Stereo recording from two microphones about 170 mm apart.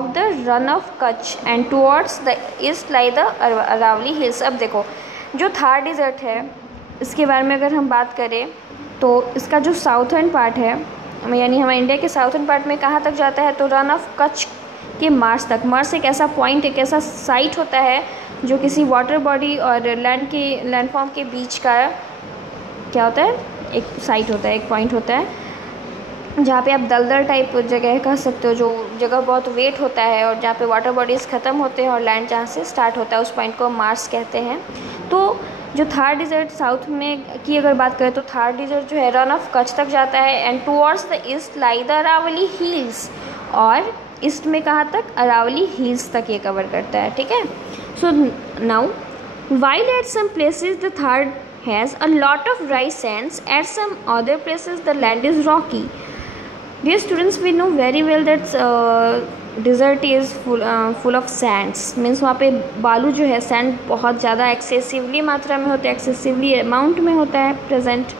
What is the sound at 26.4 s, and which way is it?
A woman's voice, 15° right (ahead or behind).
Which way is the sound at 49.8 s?
15° right (ahead or behind).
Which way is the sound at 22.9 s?
15° right (ahead or behind).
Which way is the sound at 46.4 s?
15° right (ahead or behind).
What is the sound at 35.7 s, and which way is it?
A woman's voice, 15° right (ahead or behind).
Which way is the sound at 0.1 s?
15° right (ahead or behind).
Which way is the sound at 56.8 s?
10° right (ahead or behind).